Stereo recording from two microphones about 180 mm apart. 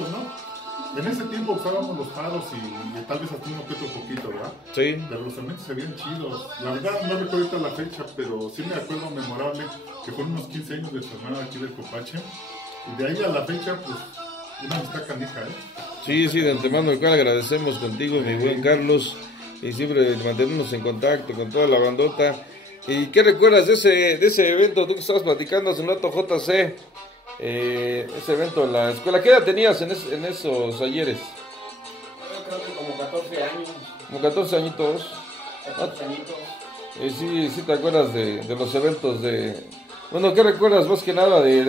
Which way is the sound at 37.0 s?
5° right (ahead or behind).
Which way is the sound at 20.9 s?
75° left (ahead or behind).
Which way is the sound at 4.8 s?
75° left (ahead or behind).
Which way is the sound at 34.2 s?
5° right (ahead or behind).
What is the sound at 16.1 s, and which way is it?
A man's voice, 75° left (ahead or behind).